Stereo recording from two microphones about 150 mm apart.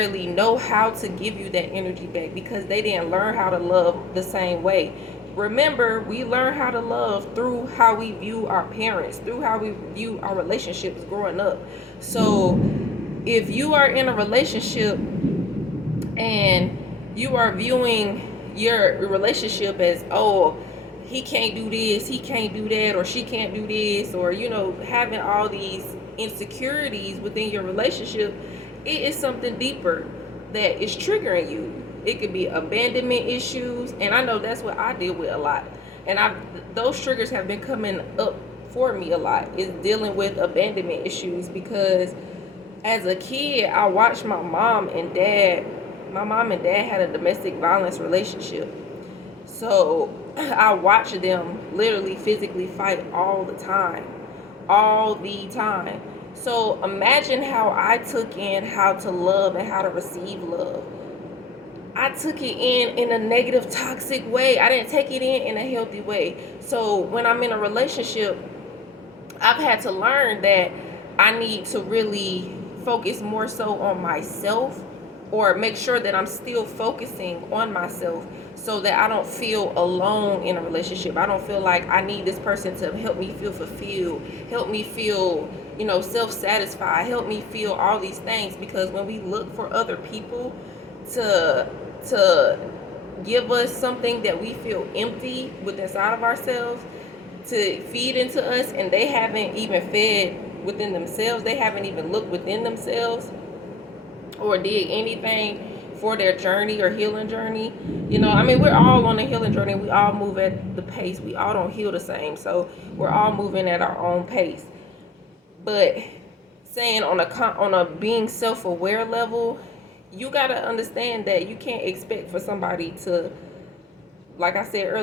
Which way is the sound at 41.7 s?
45° right (ahead or behind).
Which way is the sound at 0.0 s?
45° right (ahead or behind).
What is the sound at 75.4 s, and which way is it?
A woman's voice, 50° right (ahead or behind).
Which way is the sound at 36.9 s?
45° right (ahead or behind).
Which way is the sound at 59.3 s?
20° right (ahead or behind).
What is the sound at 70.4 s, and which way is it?
A woman's voice, 45° right (ahead or behind).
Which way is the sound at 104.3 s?
45° right (ahead or behind).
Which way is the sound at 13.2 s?
50° right (ahead or behind).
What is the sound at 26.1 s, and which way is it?
Speech, 45° right (ahead or behind).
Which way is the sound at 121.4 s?
20° left (ahead or behind).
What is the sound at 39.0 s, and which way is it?
Speech, 45° right (ahead or behind).